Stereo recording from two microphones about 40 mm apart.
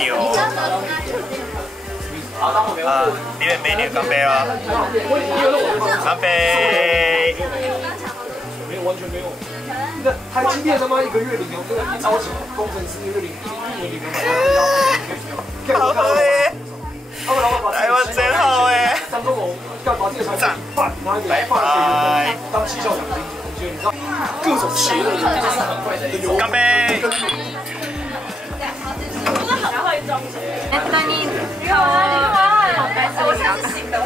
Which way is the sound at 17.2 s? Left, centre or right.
Centre.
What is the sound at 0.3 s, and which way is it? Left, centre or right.
Music, centre.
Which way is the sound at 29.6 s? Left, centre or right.
Centre.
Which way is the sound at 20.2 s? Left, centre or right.
Centre.